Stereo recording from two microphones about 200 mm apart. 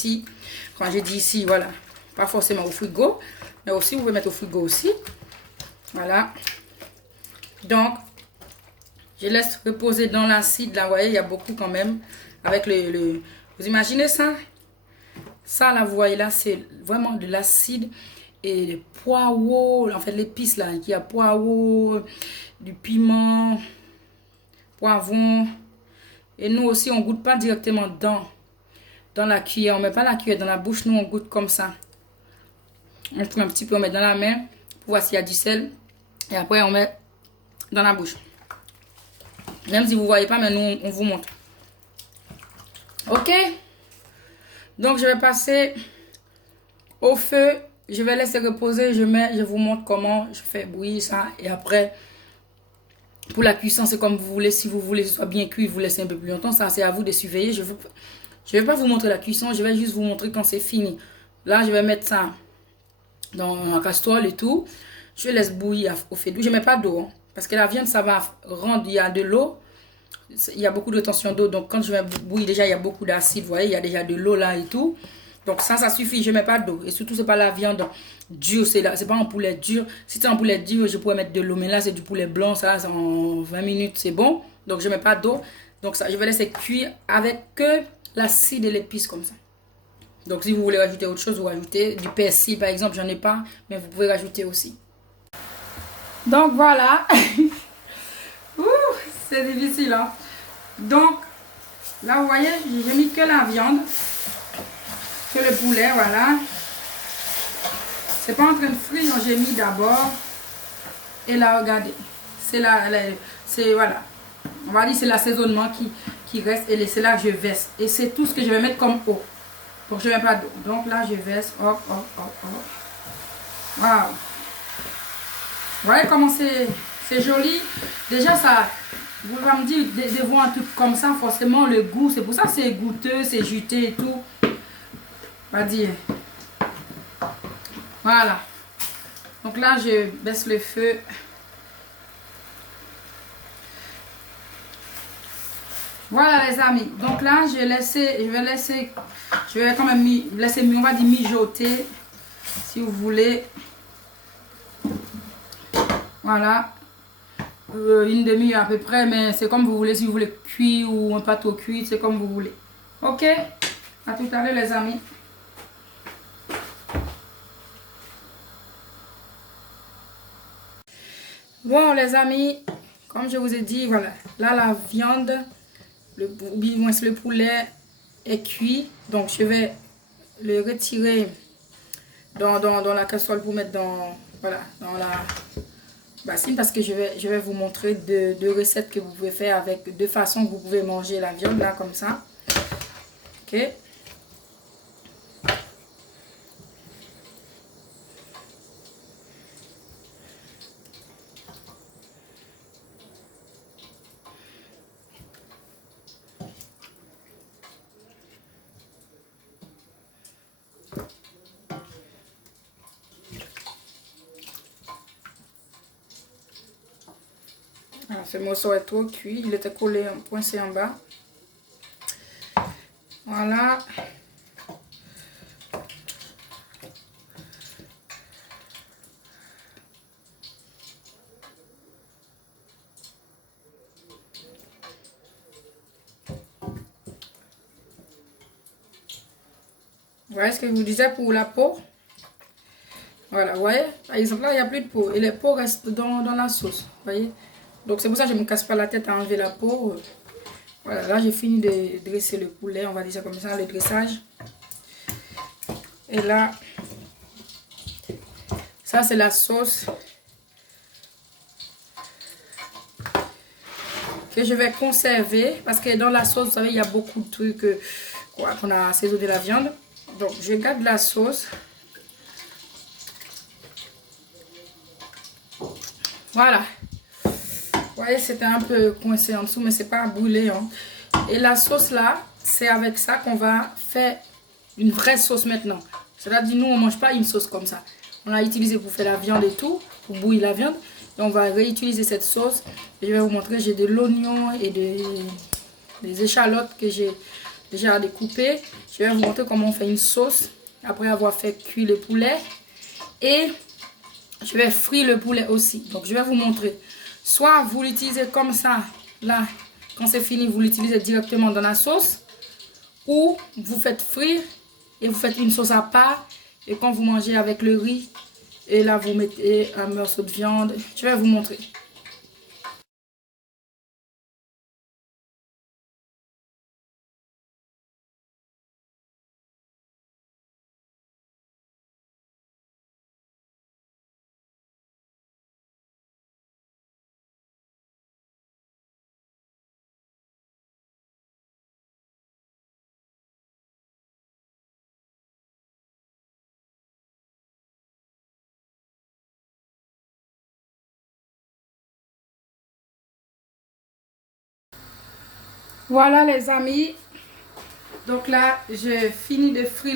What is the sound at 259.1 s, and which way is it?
Speech, 50° left (ahead or behind).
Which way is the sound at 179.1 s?
50° left (ahead or behind).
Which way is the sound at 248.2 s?
50° left (ahead or behind).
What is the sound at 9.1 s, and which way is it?
A woman's voice, 55° left (ahead or behind).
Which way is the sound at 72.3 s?
55° left (ahead or behind).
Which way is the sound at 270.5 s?
65° left (ahead or behind).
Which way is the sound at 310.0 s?
50° left (ahead or behind).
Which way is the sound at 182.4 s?
50° left (ahead or behind).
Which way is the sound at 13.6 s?
55° left (ahead or behind).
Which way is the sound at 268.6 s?
50° left (ahead or behind).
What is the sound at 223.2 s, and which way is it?
Speech, 50° left (ahead or behind).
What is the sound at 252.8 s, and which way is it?
Speech, 50° left (ahead or behind).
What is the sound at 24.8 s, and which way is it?
Speech, 55° left (ahead or behind).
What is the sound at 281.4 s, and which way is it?
Speech, 50° left (ahead or behind).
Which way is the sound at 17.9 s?
50° left (ahead or behind).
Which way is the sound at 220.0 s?
50° left (ahead or behind).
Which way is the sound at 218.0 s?
50° left (ahead or behind).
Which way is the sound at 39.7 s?
50° left (ahead or behind).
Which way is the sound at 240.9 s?
50° left (ahead or behind).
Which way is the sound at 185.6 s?
45° left (ahead or behind).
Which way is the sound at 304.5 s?
50° left (ahead or behind).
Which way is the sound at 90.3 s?
50° left (ahead or behind).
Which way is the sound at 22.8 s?
55° left (ahead or behind).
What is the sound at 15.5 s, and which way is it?
A woman's voice, 50° left (ahead or behind).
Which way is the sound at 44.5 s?
50° left (ahead or behind).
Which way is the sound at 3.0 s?
50° left (ahead or behind).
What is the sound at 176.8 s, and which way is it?
Speech, 50° left (ahead or behind).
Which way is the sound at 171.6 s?
55° left (ahead or behind).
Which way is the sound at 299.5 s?
55° left (ahead or behind).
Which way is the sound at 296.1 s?
50° left (ahead or behind).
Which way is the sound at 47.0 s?
50° left (ahead or behind).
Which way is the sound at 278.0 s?
50° left (ahead or behind).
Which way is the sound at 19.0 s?
55° left (ahead or behind).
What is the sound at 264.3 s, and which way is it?
Speech, 50° left (ahead or behind).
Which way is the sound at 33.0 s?
55° left (ahead or behind).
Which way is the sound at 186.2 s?
50° left (ahead or behind).